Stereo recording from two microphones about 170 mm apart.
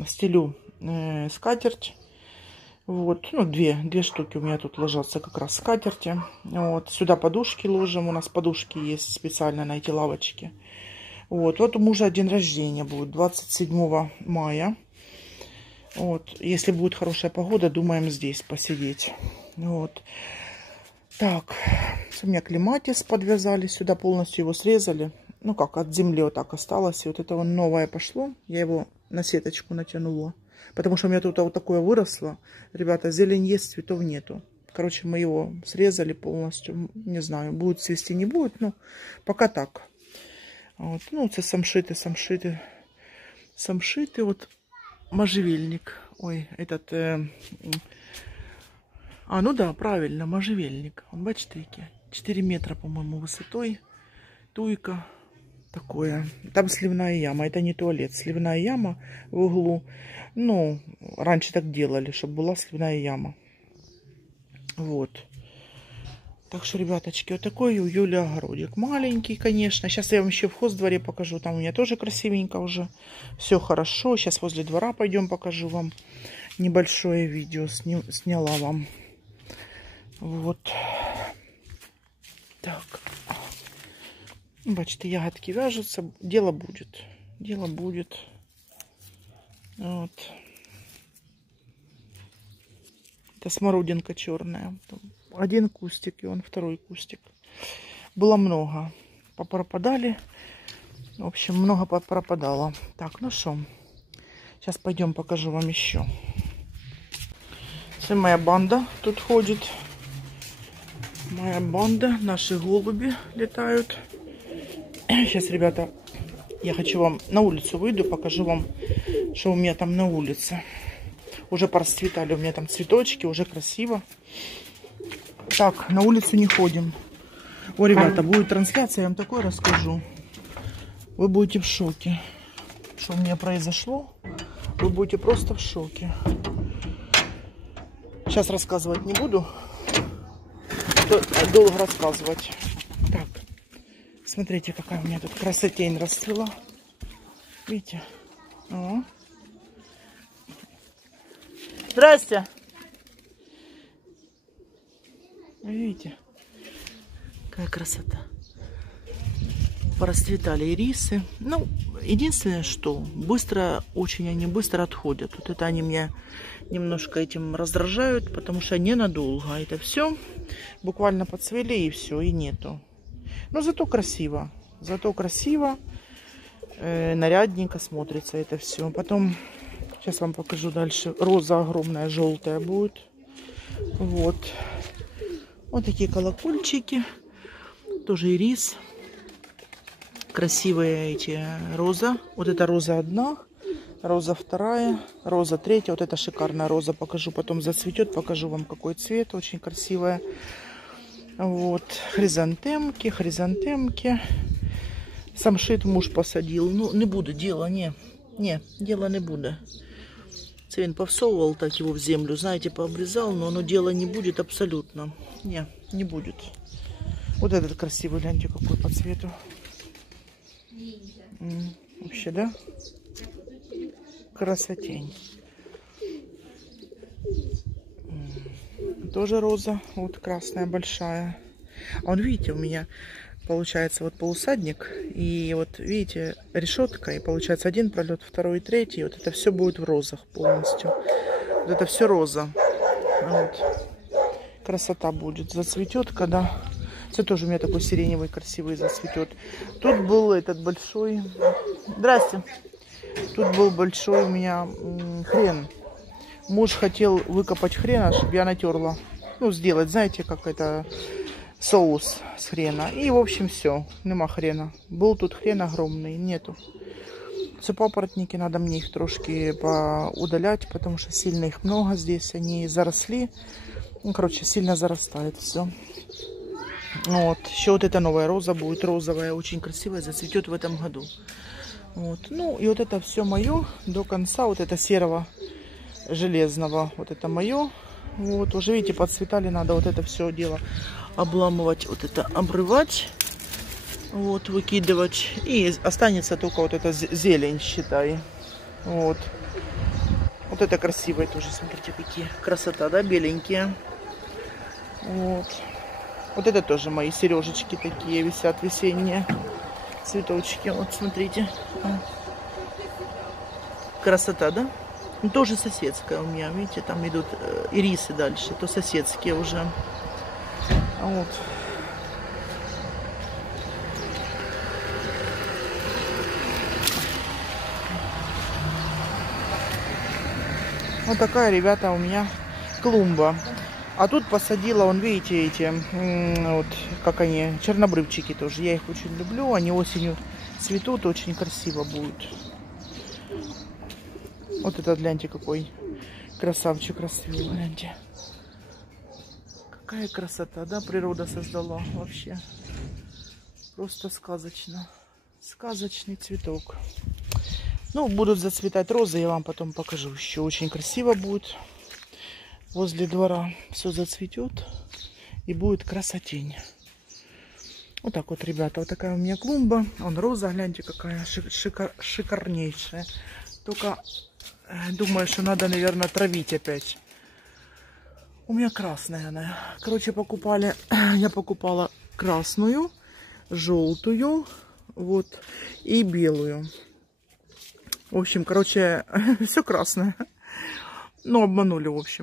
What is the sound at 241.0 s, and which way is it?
Chuckle, 70° right (ahead or behind).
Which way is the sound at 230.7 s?
5° left (ahead or behind).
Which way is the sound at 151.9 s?
5° right (ahead or behind).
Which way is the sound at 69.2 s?
Centre (ahead or behind).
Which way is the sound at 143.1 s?
5° left (ahead or behind).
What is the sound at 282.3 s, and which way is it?
Speech, 5° left (ahead or behind).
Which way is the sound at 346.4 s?
5° left (ahead or behind).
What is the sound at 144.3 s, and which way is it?
Speech, 10° left (ahead or behind).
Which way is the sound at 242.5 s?
70° right (ahead or behind).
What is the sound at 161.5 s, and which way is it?
Speech, centre (ahead or behind).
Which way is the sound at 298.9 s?
5° left (ahead or behind).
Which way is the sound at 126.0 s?
20° left (ahead or behind).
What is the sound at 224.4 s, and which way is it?
Speech, 5° left (ahead or behind).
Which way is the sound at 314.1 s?
5° left (ahead or behind).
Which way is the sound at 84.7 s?
5° left (ahead or behind).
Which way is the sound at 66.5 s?
5° left (ahead or behind).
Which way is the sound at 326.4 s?
60° right (ahead or behind).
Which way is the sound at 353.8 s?
10° right (ahead or behind).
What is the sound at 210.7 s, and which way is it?
Speech, centre (ahead or behind).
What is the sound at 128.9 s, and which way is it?
Speech, 25° left (ahead or behind).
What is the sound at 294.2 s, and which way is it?
Speech, centre (ahead or behind).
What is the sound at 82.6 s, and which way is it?
Speech, 30° left (ahead or behind).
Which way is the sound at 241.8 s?
Centre (ahead or behind).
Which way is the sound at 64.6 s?
10° left (ahead or behind).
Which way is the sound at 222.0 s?
5° left (ahead or behind).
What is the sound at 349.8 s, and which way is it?
Speech, 10° right (ahead or behind).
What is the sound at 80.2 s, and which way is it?
Speech, 15° left (ahead or behind).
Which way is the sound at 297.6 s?
5° right (ahead or behind).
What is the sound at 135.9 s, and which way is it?
Speech, 15° left (ahead or behind).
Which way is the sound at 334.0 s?
10° left (ahead or behind).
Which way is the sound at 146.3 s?
5° right (ahead or behind).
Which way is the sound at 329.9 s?
65° left (ahead or behind).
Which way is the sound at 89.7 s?
5° left (ahead or behind).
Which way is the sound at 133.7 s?
20° left (ahead or behind).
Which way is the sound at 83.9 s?
25° left (ahead or behind).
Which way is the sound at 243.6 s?
55° right (ahead or behind).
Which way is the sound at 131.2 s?
Centre (ahead or behind).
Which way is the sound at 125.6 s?
5° left (ahead or behind).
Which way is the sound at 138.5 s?
20° left (ahead or behind).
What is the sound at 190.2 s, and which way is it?
Speech, centre (ahead or behind).